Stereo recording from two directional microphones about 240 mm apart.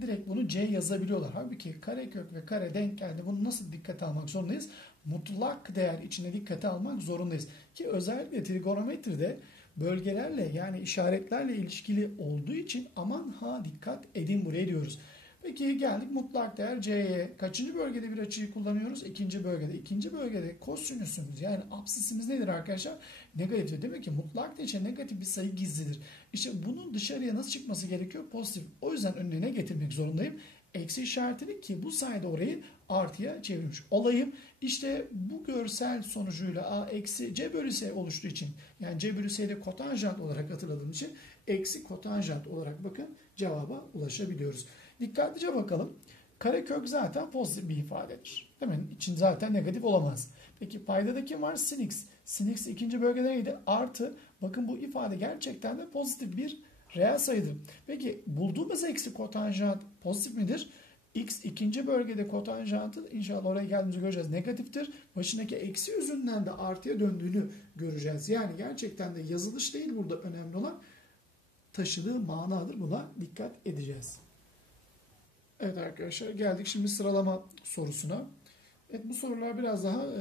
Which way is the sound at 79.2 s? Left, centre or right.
Left.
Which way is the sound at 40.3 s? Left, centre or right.
Left.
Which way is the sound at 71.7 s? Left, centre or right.
Left.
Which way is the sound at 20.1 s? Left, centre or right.
Left.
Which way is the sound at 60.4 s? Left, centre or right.
Left.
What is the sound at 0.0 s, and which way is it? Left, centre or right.
Speech, left.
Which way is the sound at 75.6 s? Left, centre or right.
Left.